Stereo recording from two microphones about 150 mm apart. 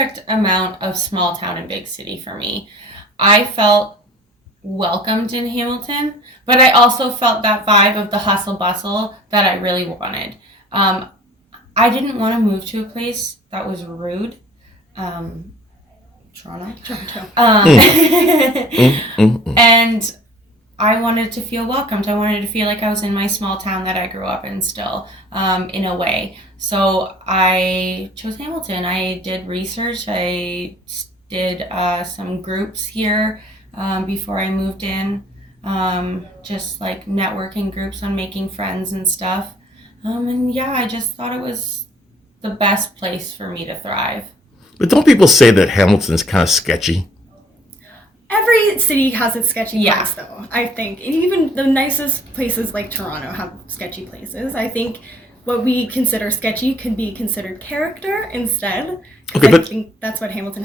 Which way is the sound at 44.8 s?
Centre (ahead or behind).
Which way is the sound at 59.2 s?
Centre (ahead or behind).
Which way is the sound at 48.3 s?
10° left (ahead or behind).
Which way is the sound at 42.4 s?
35° right (ahead or behind).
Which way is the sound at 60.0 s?
10° left (ahead or behind).